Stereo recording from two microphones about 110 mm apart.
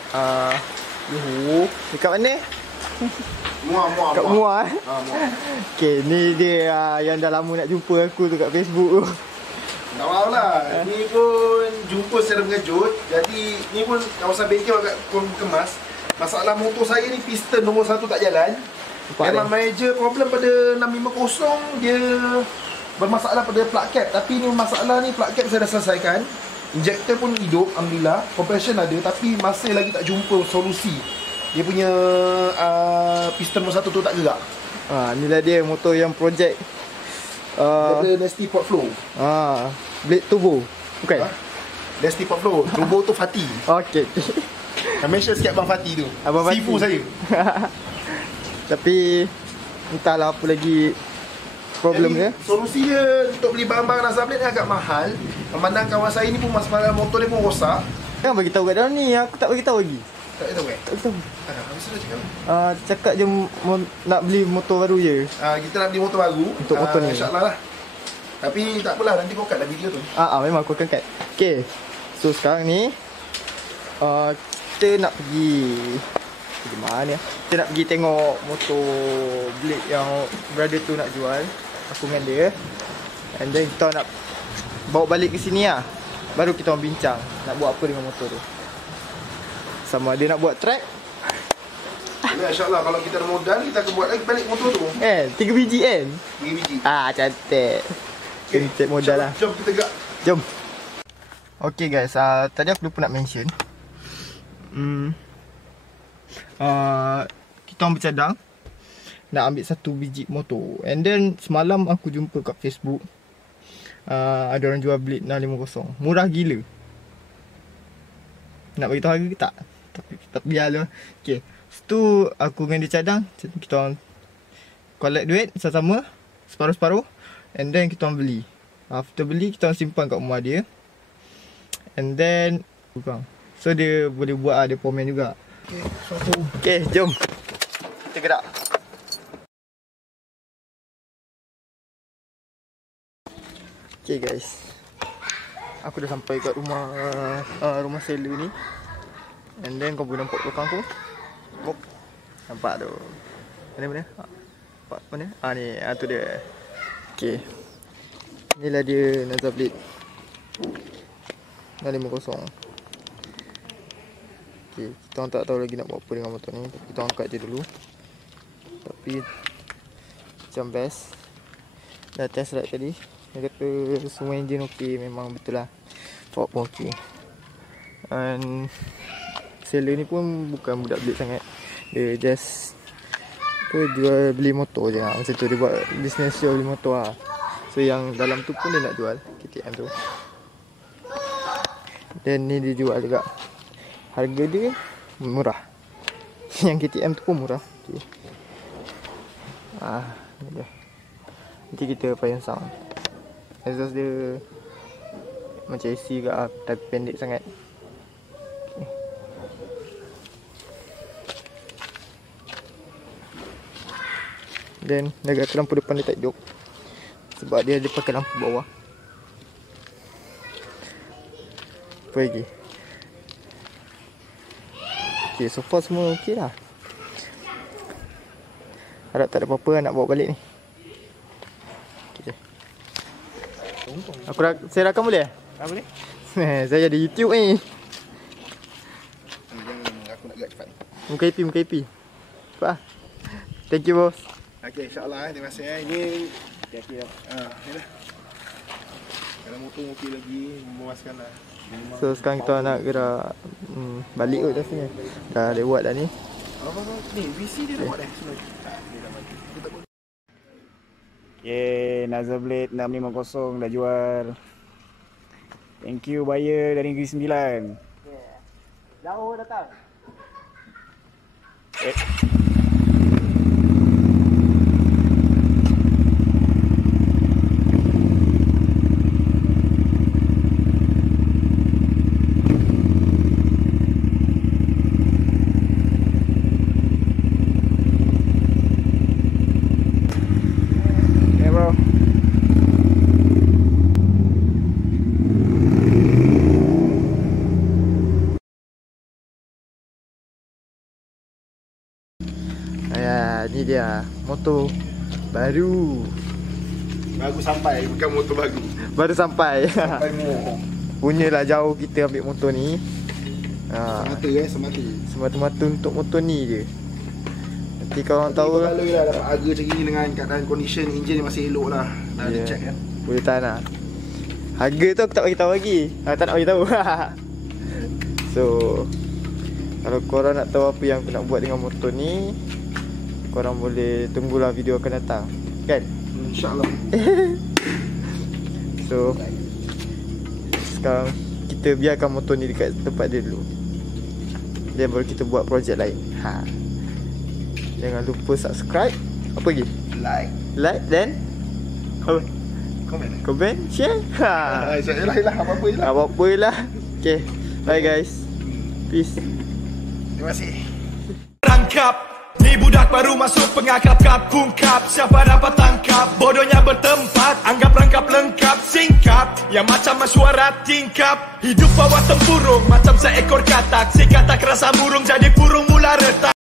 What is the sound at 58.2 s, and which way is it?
Speech, 30° right (ahead or behind).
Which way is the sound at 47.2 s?
10° right (ahead or behind).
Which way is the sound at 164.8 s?
5° right (ahead or behind).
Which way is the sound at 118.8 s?
Centre (ahead or behind).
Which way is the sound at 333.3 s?
10° right (ahead or behind).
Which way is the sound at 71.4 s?
45° right (ahead or behind).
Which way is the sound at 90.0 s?
45° right (ahead or behind).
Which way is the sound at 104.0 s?
5° right (ahead or behind).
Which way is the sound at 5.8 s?
40° right (ahead or behind).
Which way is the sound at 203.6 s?
30° right (ahead or behind).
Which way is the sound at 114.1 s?
Centre (ahead or behind).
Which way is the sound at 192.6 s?
20° right (ahead or behind).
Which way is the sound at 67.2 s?
15° right (ahead or behind).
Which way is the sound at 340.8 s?
10° right (ahead or behind).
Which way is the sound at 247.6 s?
30° left (ahead or behind).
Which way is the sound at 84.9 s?
Centre (ahead or behind).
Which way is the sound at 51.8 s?
35° right (ahead or behind).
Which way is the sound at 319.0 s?
30° left (ahead or behind).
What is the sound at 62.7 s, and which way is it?
Speech, 25° right (ahead or behind).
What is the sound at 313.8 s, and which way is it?
Speech, centre (ahead or behind).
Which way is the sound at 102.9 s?
25° right (ahead or behind).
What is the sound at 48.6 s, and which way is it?
Speech, 25° right (ahead or behind).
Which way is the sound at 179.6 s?
20° right (ahead or behind).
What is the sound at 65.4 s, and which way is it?
Speech, centre (ahead or behind).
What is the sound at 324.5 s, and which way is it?
Speech, centre (ahead or behind).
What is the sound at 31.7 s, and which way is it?
Speech, 10° right (ahead or behind).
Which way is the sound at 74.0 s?
50° right (ahead or behind).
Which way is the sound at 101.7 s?
Centre (ahead or behind).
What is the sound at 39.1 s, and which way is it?
Speech, 5° right (ahead or behind).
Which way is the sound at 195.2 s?
10° right (ahead or behind).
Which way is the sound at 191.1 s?
Centre (ahead or behind).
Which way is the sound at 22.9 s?
Centre (ahead or behind).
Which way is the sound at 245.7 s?
25° left (ahead or behind).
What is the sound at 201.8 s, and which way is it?
Speech, 30° right (ahead or behind).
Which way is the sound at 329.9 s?
Centre (ahead or behind).